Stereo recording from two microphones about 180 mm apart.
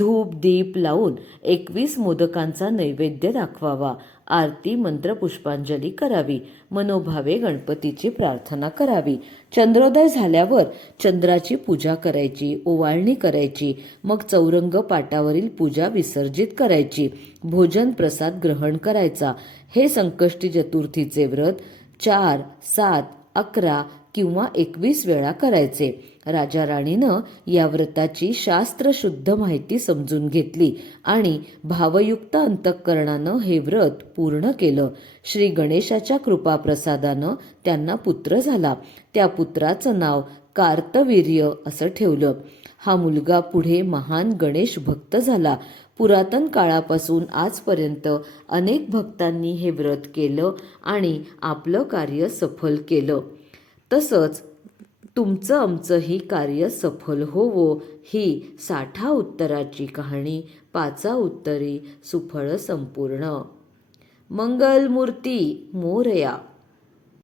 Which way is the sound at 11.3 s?
65° right (ahead or behind).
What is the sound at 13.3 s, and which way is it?
Speech, 65° right (ahead or behind).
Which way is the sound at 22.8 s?
25° right (ahead or behind).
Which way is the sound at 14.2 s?
25° right (ahead or behind).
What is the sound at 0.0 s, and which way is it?
A woman's voice, 15° right (ahead or behind).